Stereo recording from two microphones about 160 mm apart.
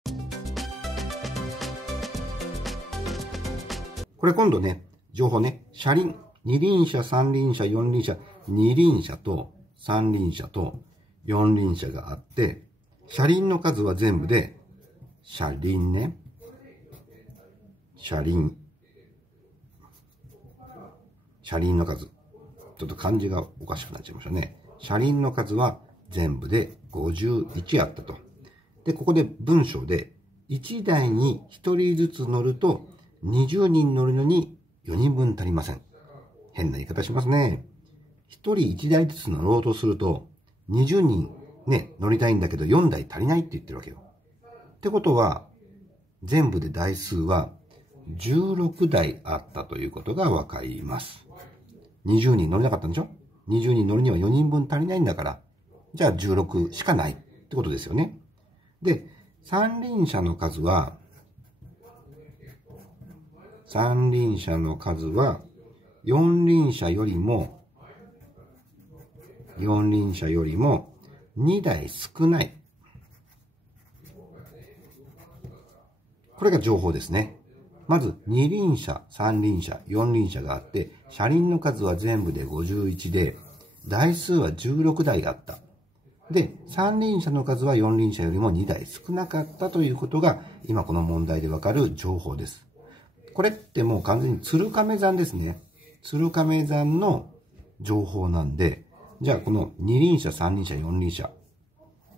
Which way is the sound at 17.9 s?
30° right (ahead or behind).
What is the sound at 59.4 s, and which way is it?
A man's voice, 30° right (ahead or behind).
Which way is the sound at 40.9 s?
25° right (ahead or behind).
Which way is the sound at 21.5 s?
30° right (ahead or behind).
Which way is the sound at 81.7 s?
30° right (ahead or behind).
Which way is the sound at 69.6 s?
35° right (ahead or behind).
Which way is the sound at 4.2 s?
30° right (ahead or behind).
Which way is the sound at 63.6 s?
35° right (ahead or behind).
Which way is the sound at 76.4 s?
30° right (ahead or behind).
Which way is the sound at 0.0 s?
Centre (ahead or behind).